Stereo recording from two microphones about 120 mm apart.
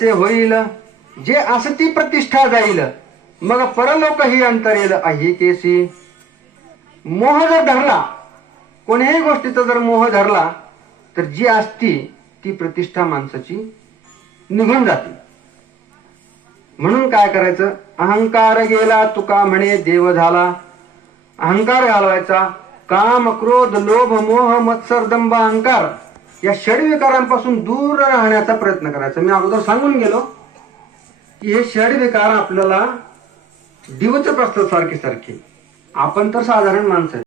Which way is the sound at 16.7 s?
20° left (ahead or behind).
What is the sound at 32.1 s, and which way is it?
Speech, 80° right.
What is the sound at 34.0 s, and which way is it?
Speech, 40° right (ahead or behind).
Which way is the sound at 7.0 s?
20° left (ahead or behind).